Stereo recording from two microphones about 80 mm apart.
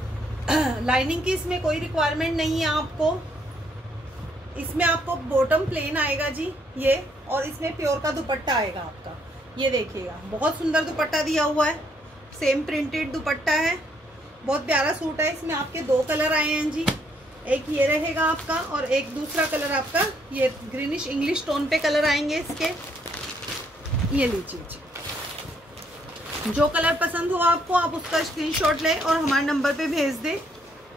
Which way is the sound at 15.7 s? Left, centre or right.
Right.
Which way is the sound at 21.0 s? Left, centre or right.
Centre.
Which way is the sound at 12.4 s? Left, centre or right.
Centre.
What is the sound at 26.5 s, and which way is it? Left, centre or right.
A woman's voice, centre.